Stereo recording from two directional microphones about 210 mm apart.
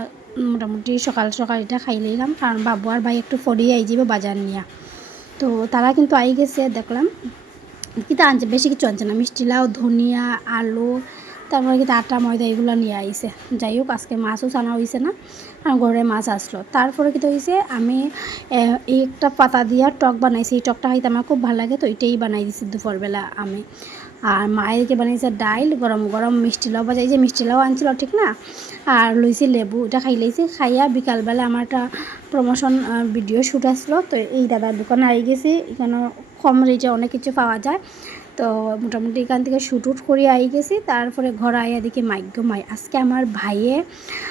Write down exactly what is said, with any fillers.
মোটামুটি সকাল সকাল এটা খাই লইলাম, কারণ বাবু আর ভাই একটু ফড়িয়ে আই যাব বাজার নিয়ে। তো তারা কিন্তু আই গেছে, দেখলাম কিন্তু আনছে, বেশি কিছু আনছে না, মিষ্টি লাউ, ধনিয়া, আলু, তারপরে কিন্তু আটা ময়দা এগুলো নিয়ে আইছে। যাই হোক আজকে মাছও আনা হয়েছে না, কারণ ঘরে মাছ আসলো। তারপরে কিন্তু হয়েছে আমি এই একটা পাতা দিয়া টক বানাইছি, এই টকটা খাইতে আমার খুব ভালো লাগে, তো এটাই বানাই দিছি দুপুরবেলা আমি। আর মায়েরকে বানিয়েছে ডাইল, গরম গরম মিষ্টি লাউ ভাজা, এই যে মিষ্টি লাউ আনছিল ঠিক না, আর লইছি লেবু, এটা খাই লইছি। খাইয়া বিকালবেলা আমার একটা প্রমোশন ভিডিও শ্যুট আসলো, তো এই দাদার দোকানে আই গেছি, এখানে কম রেটে অনেক কিছু পাওয়া যায়। তো মোটামুটি এখান থেকে শ্যুট উট করে আই গেছি। তারপরে ঘর আইয়া দেখি মাইগ্য মাই, আজকে আমার ভাইয়ে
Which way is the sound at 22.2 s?
15° right (ahead or behind).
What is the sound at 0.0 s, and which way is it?
Speech, 15° right (ahead or behind).